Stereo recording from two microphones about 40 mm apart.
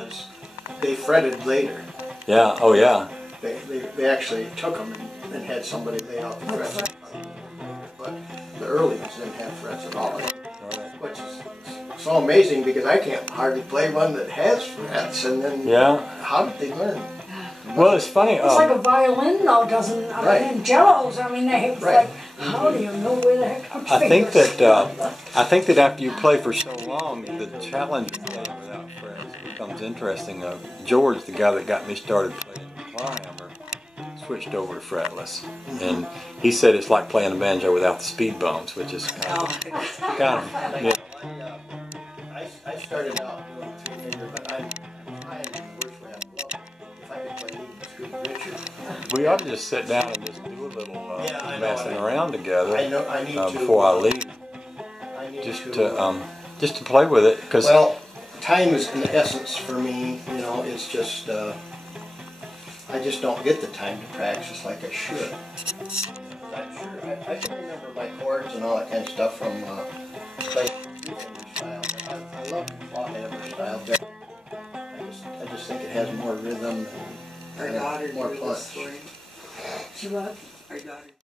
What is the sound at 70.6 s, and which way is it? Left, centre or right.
Music, right.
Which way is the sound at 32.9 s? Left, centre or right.
Right.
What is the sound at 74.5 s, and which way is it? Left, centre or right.
Music, centre.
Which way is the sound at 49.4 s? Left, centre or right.
Centre.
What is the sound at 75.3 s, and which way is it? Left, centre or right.
Music, centre.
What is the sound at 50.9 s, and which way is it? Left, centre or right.
Music, centre.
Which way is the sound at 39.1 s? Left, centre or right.
Centre.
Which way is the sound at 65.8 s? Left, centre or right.
Centre.